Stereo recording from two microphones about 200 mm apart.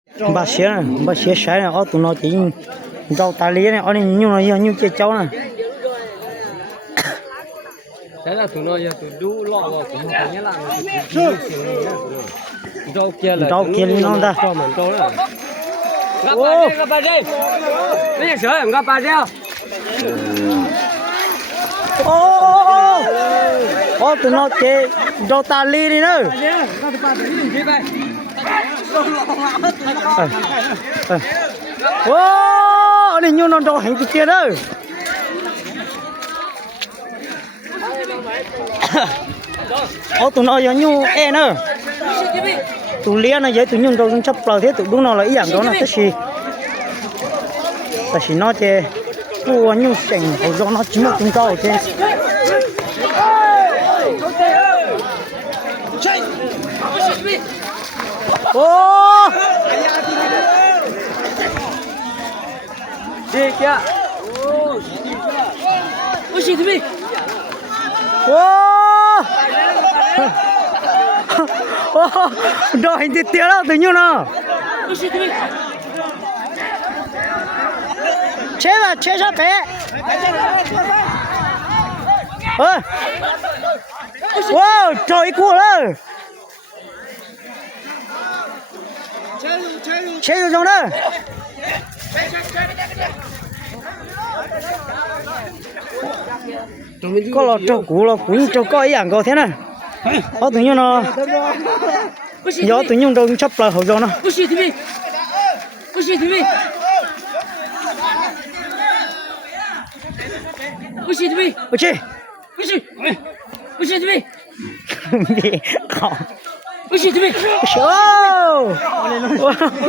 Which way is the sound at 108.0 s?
65° right (ahead or behind).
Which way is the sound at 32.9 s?
10° right (ahead or behind).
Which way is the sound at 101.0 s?
55° left (ahead or behind).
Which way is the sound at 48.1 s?
15° right (ahead or behind).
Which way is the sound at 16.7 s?
35° left (ahead or behind).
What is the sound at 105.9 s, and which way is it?
A man's voice, 60° left (ahead or behind).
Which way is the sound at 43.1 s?
Centre (ahead or behind).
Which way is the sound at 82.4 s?
5° right (ahead or behind).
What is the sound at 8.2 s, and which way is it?
Speech, 55° left (ahead or behind).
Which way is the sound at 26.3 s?
45° left (ahead or behind).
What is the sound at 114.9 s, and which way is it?
Speech, centre (ahead or behind).